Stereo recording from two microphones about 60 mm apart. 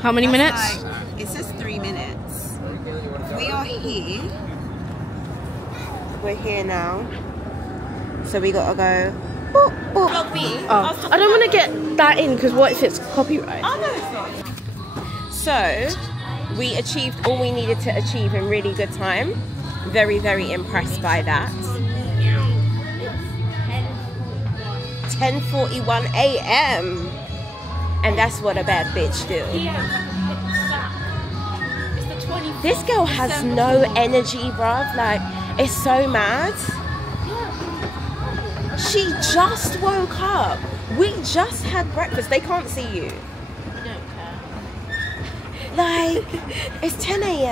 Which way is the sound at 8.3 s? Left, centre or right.
Right.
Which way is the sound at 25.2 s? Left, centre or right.
Centre.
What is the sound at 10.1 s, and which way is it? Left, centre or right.
Speech, centre.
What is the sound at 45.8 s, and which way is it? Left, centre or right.
A woman's voice, centre.